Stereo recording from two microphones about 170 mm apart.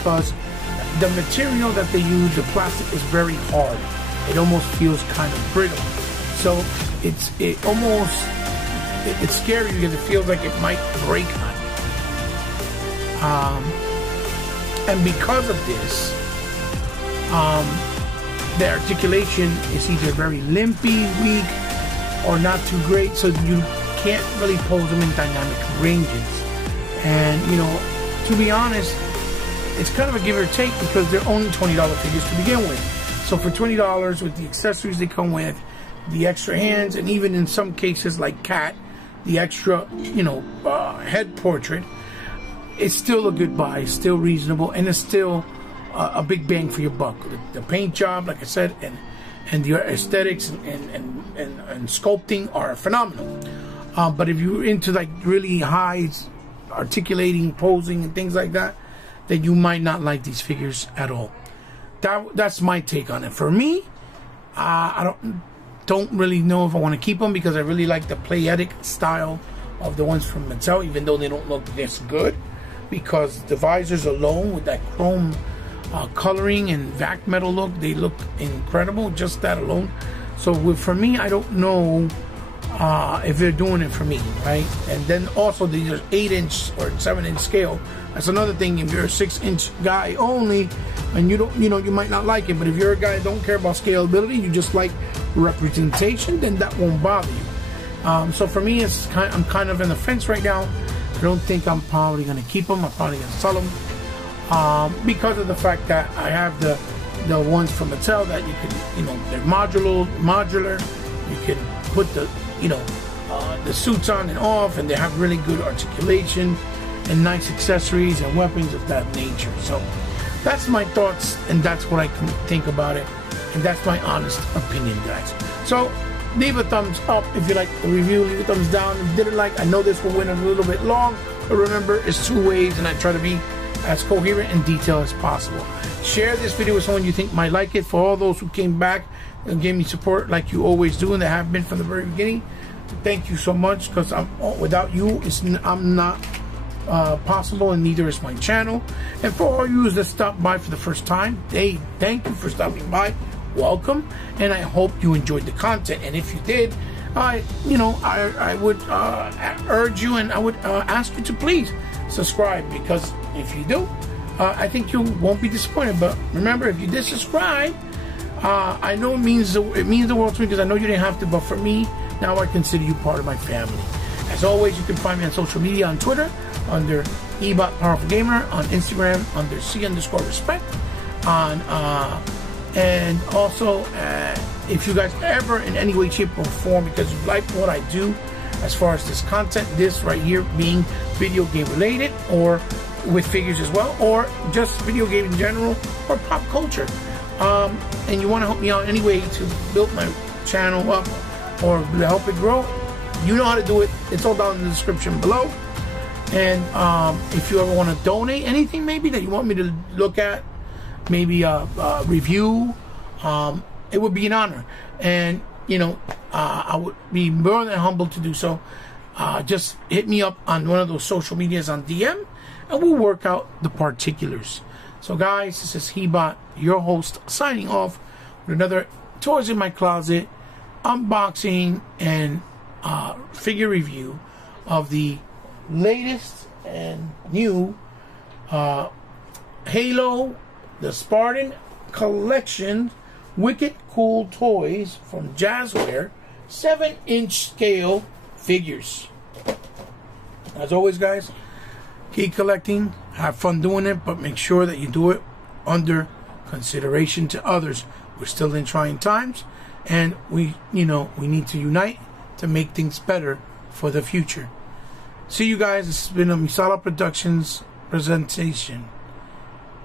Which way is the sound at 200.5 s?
5° right (ahead or behind).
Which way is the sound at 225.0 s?
Centre (ahead or behind).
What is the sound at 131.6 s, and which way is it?
Speech, 5° right (ahead or behind).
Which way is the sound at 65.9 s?
Centre (ahead or behind).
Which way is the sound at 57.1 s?
Centre (ahead or behind).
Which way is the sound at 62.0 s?
15° right (ahead or behind).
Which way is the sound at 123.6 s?
10° right (ahead or behind).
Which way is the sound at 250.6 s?
35° right (ahead or behind).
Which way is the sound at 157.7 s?
15° right (ahead or behind).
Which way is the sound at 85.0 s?
5° right (ahead or behind).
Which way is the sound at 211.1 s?
10° right (ahead or behind).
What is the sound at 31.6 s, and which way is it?
Speech, centre (ahead or behind).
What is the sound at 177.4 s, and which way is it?
A man's voice, 10° right (ahead or behind).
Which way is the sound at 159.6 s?
Centre (ahead or behind).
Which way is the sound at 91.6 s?
20° right (ahead or behind).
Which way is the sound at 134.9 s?
5° right (ahead or behind).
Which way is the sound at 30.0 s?
10° right (ahead or behind).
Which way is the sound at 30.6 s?
10° left (ahead or behind).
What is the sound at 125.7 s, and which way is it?
Speech, 5° right (ahead or behind).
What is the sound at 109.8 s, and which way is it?
Speech, 5° right (ahead or behind).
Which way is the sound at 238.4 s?
5° right (ahead or behind).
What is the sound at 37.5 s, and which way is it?
Speech, 10° left (ahead or behind).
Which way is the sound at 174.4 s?
5° right (ahead or behind).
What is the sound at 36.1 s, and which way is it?
Speech, 15° right (ahead or behind).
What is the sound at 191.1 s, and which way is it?
Speech, 5° left (ahead or behind).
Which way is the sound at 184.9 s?
5° right (ahead or behind).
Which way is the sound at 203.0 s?
Centre (ahead or behind).